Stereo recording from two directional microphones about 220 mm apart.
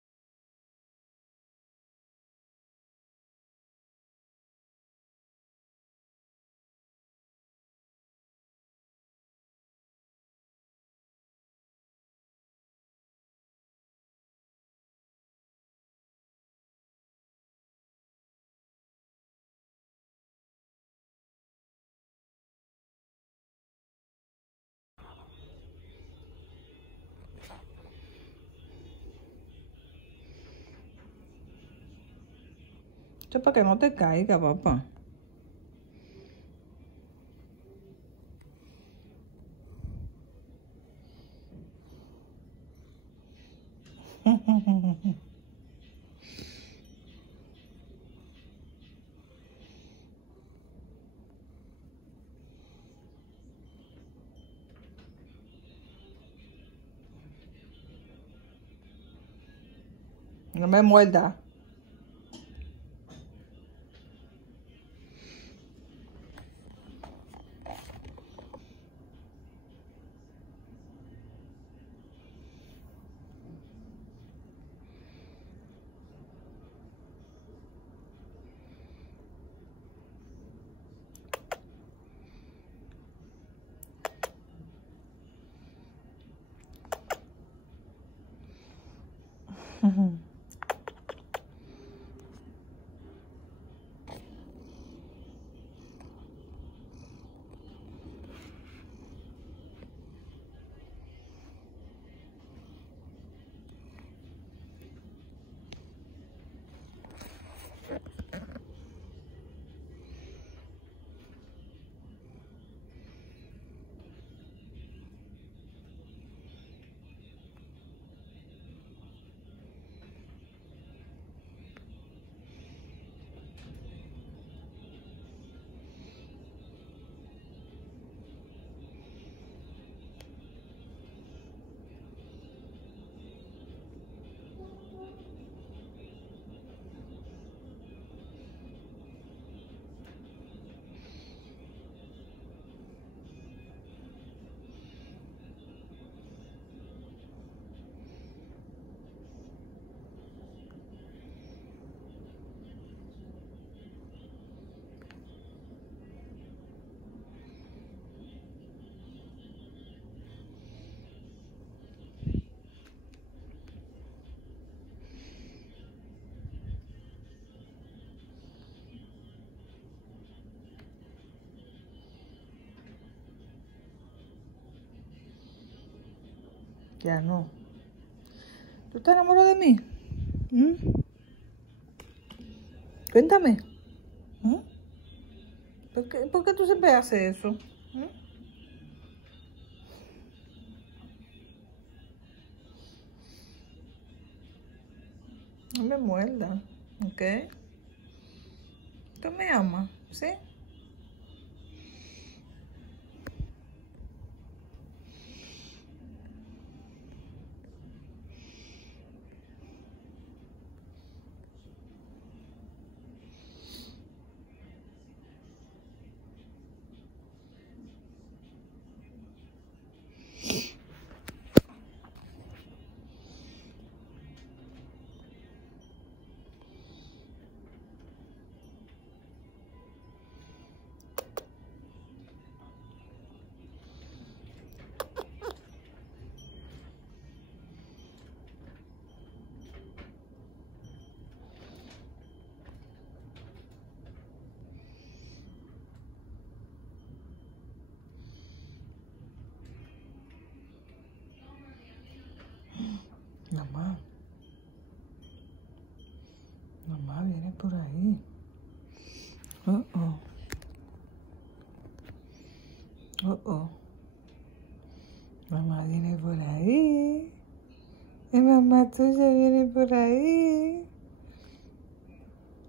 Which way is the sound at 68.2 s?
30° right (ahead or behind).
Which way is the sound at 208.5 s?
35° right (ahead or behind).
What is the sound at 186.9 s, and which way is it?
Speech, 40° right (ahead or behind).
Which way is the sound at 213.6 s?
45° right (ahead or behind).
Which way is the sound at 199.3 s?
45° right (ahead or behind).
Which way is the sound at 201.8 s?
45° right (ahead or behind).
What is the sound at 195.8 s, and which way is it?
Speech, 40° right (ahead or behind).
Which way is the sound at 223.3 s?
30° right (ahead or behind).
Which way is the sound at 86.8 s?
Centre (ahead or behind).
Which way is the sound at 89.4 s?
10° right (ahead or behind).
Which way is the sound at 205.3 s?
40° right (ahead or behind).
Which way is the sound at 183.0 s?
45° right (ahead or behind).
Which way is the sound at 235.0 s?
25° right (ahead or behind).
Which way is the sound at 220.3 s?
35° right (ahead or behind).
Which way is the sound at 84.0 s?
5° right (ahead or behind).